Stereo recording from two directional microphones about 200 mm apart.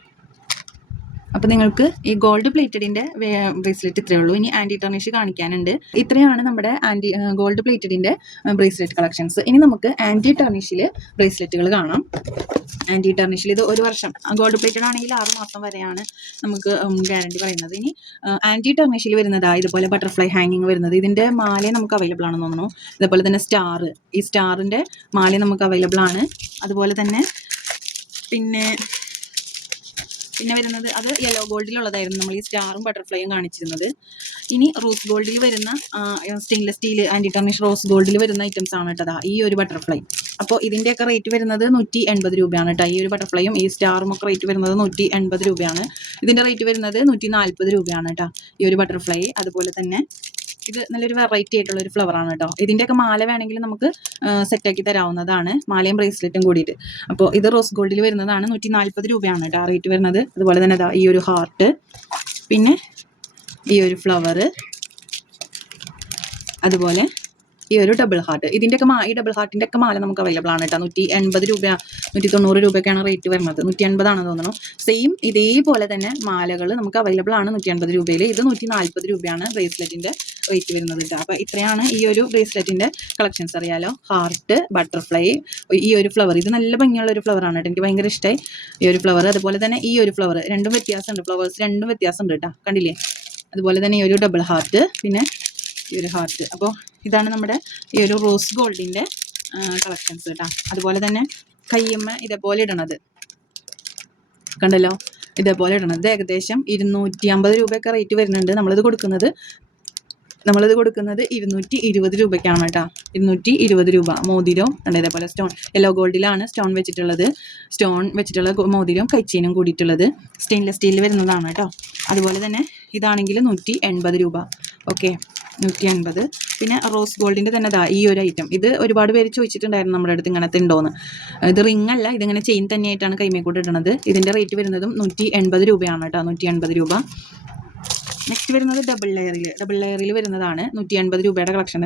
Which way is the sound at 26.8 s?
40° left (ahead or behind).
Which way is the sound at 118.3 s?
20° left (ahead or behind).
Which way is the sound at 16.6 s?
40° left (ahead or behind).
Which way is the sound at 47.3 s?
25° left (ahead or behind).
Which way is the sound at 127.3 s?
25° left (ahead or behind).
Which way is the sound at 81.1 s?
30° left (ahead or behind).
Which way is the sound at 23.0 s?
20° left (ahead or behind).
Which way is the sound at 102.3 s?
20° left (ahead or behind).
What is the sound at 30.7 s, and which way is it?
Speech, 40° left (ahead or behind).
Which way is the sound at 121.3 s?
40° left (ahead or behind).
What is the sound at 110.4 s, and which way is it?
Speech, 20° left (ahead or behind).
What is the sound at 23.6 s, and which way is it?
Speech, 20° left (ahead or behind).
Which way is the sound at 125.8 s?
35° left (ahead or behind).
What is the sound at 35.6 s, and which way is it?
Speech, 35° left (ahead or behind).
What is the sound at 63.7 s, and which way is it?
Speech, 20° left (ahead or behind).